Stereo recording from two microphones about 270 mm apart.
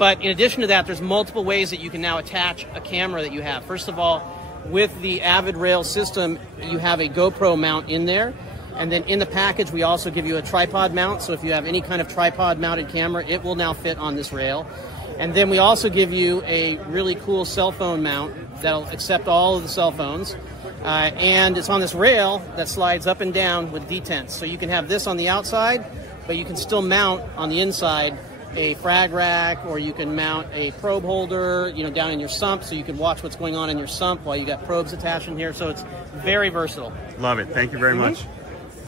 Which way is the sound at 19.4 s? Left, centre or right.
Centre.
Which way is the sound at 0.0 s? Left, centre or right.
Centre.